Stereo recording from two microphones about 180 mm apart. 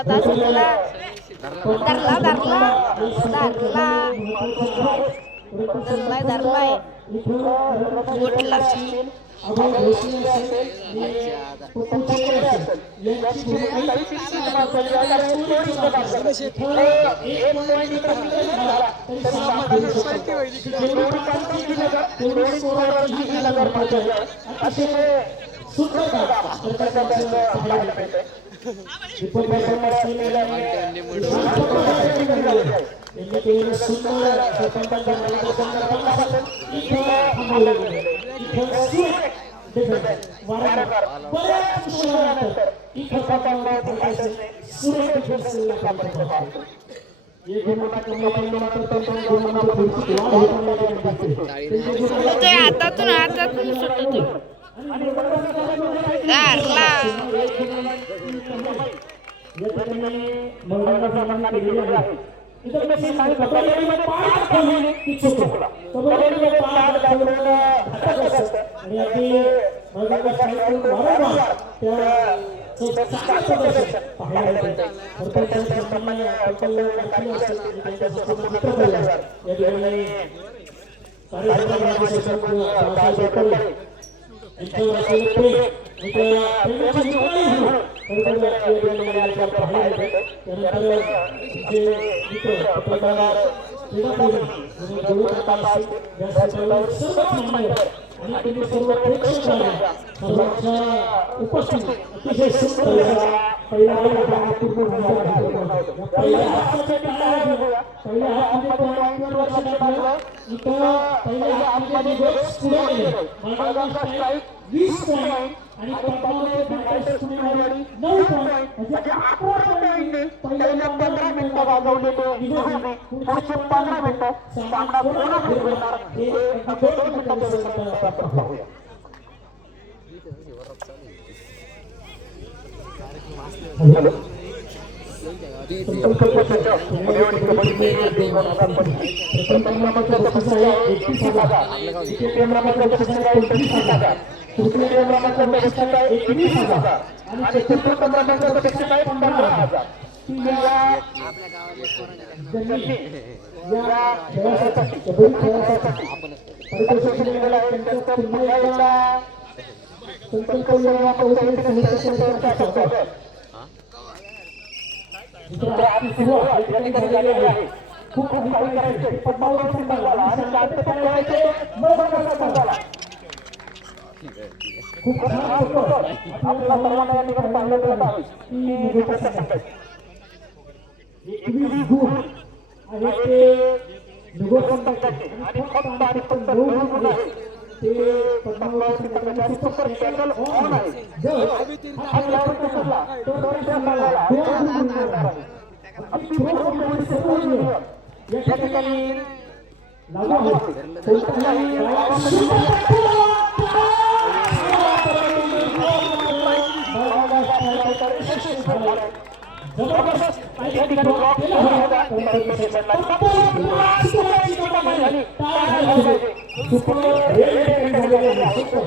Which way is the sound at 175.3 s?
35° right (ahead or behind).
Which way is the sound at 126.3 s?
30° right (ahead or behind).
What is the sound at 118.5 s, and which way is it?
A man's voice, 75° left (ahead or behind).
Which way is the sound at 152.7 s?
50° right (ahead or behind).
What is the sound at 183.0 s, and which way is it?
A man's voice, 30° right (ahead or behind).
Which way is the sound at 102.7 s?
50° right (ahead or behind).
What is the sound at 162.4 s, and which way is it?
Speech, 55° right (ahead or behind).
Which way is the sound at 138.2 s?
30° right (ahead or behind).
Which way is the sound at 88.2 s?
45° right (ahead or behind).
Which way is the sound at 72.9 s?
50° right (ahead or behind).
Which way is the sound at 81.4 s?
45° right (ahead or behind).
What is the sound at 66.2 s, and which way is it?
A man's voice, 45° right (ahead or behind).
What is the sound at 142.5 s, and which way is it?
A man's voice, 45° right (ahead or behind).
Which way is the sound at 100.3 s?
45° right (ahead or behind).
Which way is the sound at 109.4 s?
30° right (ahead or behind).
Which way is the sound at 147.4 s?
50° right (ahead or behind).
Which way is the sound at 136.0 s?
40° right (ahead or behind).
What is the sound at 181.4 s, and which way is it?
A man's voice, 40° right (ahead or behind).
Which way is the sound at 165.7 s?
40° right (ahead or behind).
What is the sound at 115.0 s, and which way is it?
A woman's voice, 55° right (ahead or behind).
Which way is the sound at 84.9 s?
45° right (ahead or behind).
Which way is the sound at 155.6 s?
45° right (ahead or behind).